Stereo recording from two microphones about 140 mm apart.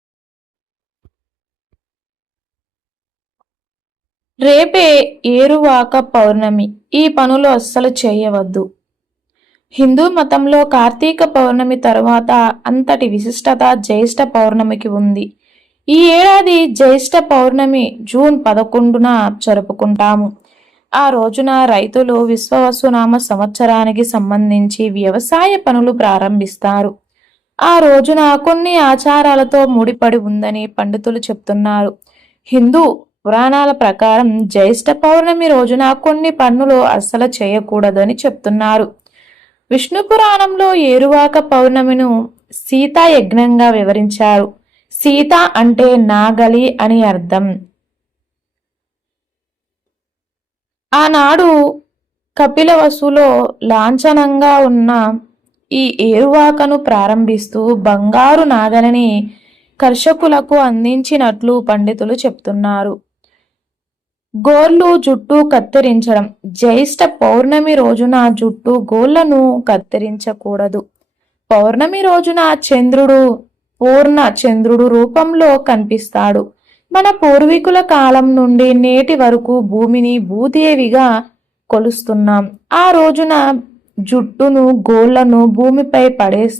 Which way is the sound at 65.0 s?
10° left (ahead or behind).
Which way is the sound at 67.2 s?
10° right (ahead or behind).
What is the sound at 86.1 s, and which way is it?
Speech, 5° left (ahead or behind).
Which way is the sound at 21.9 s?
Centre (ahead or behind).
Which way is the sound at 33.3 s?
Centre (ahead or behind).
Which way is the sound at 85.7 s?
15° left (ahead or behind).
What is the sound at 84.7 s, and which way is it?
Speech, 15° right (ahead or behind).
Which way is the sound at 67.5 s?
10° left (ahead or behind).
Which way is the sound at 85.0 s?
5° left (ahead or behind).